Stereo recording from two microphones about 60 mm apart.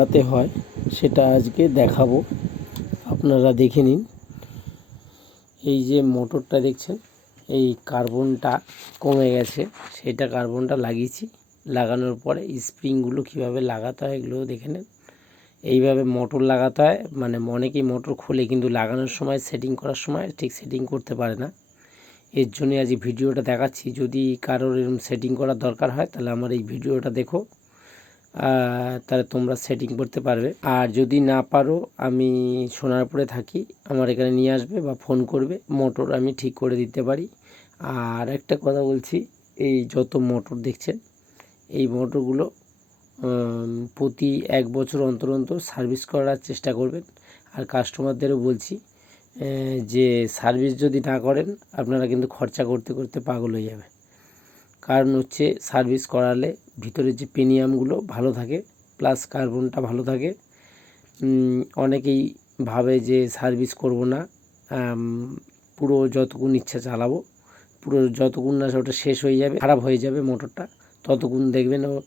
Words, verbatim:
হাতে হয় সেটা আজকে দেখাবো, আপনারা দেখে নিন। এই যে মোটরটা দেখছেন, এই কার্বনটা কমে গেছে, সেটা কার্বনটা লাগিয়েছি। লাগানোর পরে স্প্রিংগুলো কিভাবে লাগাতে হয় এগুলো দেখে নেন। এইভাবে মোটর লাগাতে হয়, মানে অনেকেই মোটর খোলে কিন্তু লাগানোর সময় সেটিং করার সময় ঠিক সেটিং করতে পারে না। এর জন্য আজ ভিডিওটা দেখাচ্ছি। যদি কারোর এরকম সেটিং করার দরকার হয় তাহলে আমার এই ভিডিওটা দেখো, তাহলে তোমরা সেটিং করতে পারবে। আর যদি না পারো, আমি সোনারপুরে থাকি, আমার এখানে নিয়ে আসবে বা ফোন করবে, মোটর আমি ঠিক করে দিতে পারি। আর একটা কথা বলছি, এই যত মোটর দেখছেন এই মোটরগুলো প্রতি এক বছর অন্তর অন্তর সার্ভিস করার চেষ্টা করবেন। আর কাস্টমারদেরও বলছি যে সার্ভিস যদি না করেন আপনারা কিন্তু খরচা করতে করতে পাগল হয়ে যাবে। কারণ হচ্ছে সার্ভিস করালে ভিতরের যে পেনিয়ামগুলো ভালো থাকে, প্লাস কার্বনটা ভালো থাকে। অনেকেই ভাবে যে সার্ভিস করব না, পুরো যতক্ষণ ইচ্ছা চালাবো, পুরো যতক্ষণ না ওটা শেষ হয়ে যাবে, খারাপ হয়ে যাবে মোটরটা, ততক্ষণ দেখবেন ও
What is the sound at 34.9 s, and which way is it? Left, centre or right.
Speech, centre.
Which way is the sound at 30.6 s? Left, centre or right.
Left.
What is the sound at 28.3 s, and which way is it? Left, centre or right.
Speech, left.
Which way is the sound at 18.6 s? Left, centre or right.
Left.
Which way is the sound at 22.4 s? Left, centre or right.
Left.